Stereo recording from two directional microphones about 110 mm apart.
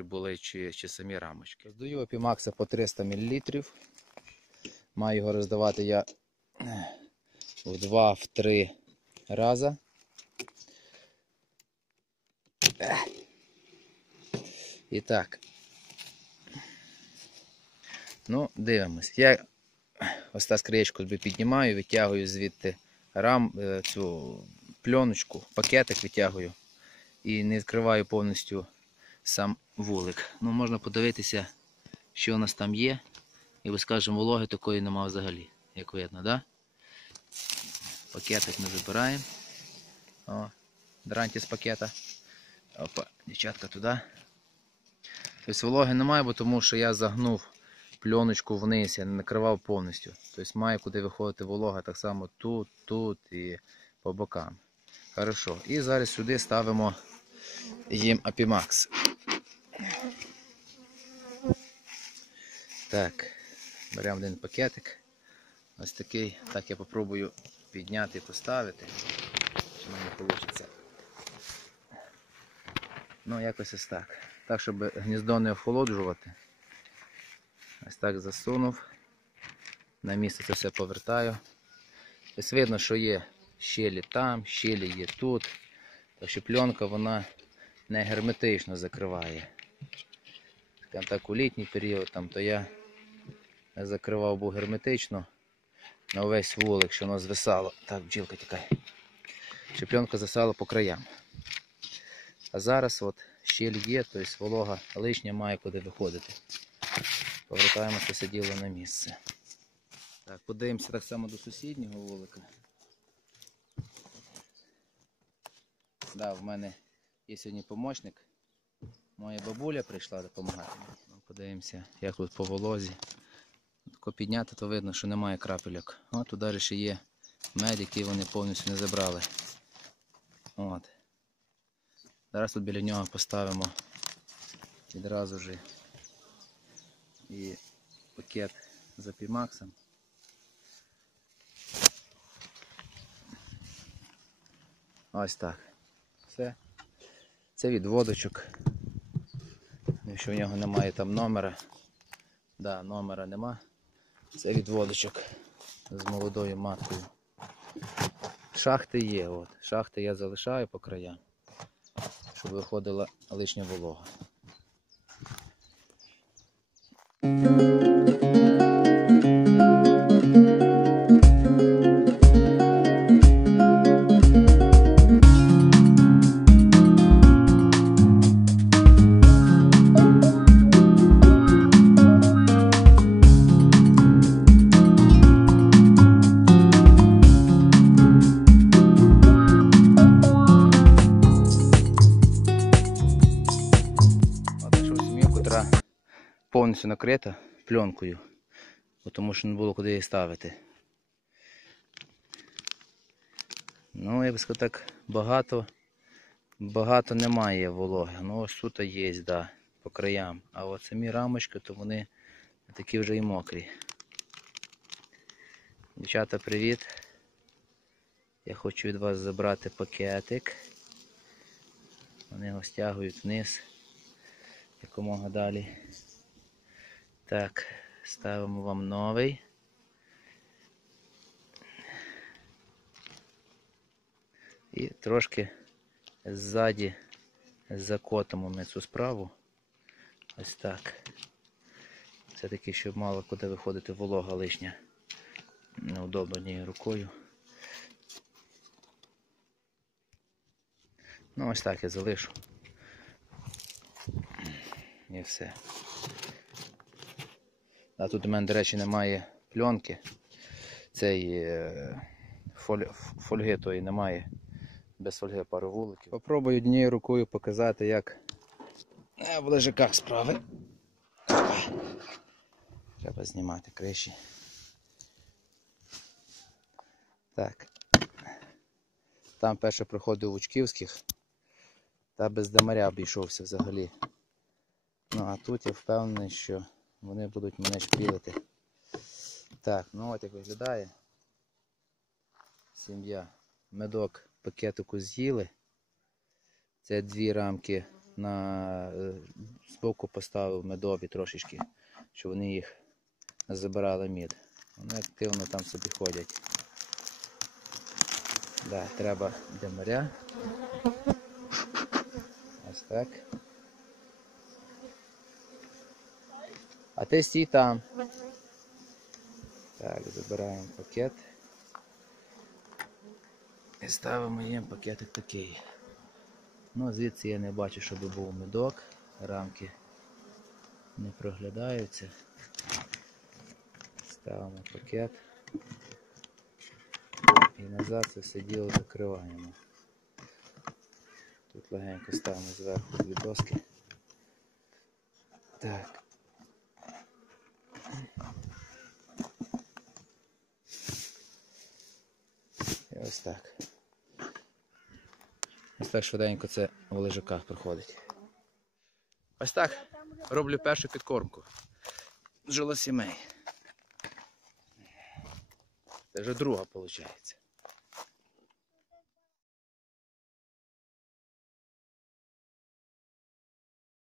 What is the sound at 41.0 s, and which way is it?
Speech, 5° right (ahead or behind).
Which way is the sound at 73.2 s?
45° right (ahead or behind).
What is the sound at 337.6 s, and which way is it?
Speech, 25° right (ahead or behind).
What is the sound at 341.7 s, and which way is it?
Speech, 20° right (ahead or behind).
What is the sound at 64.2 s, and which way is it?
Speech, 45° right (ahead or behind).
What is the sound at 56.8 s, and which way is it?
Speech, 60° right (ahead or behind).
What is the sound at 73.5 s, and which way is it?
Speech, 30° right (ahead or behind).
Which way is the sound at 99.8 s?
35° right (ahead or behind).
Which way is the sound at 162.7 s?
55° right (ahead or behind).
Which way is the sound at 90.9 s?
30° right (ahead or behind).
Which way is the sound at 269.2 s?
80° left.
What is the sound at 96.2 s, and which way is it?
Speech, 45° right (ahead or behind).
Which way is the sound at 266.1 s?
20° right (ahead or behind).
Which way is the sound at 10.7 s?
40° right (ahead or behind).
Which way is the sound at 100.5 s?
30° right (ahead or behind).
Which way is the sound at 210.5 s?
15° right (ahead or behind).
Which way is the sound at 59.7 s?
90° right.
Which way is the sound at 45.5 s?
25° right (ahead or behind).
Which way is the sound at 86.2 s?
55° right (ahead or behind).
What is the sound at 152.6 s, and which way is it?
Speech, 25° right (ahead or behind).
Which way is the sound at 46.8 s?
40° right (ahead or behind).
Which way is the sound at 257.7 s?
75° right (ahead or behind).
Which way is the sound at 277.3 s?
25° left (ahead or behind).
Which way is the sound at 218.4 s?
20° right (ahead or behind).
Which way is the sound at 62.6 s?
35° right (ahead or behind).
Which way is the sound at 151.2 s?
5° right (ahead or behind).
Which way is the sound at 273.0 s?
45° left (ahead or behind).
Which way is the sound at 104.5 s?
15° right (ahead or behind).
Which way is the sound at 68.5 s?
5° left (ahead or behind).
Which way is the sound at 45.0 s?
25° right (ahead or behind).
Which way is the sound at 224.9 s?
90° right.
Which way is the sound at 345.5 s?
25° right (ahead or behind).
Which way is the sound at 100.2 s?
45° right (ahead or behind).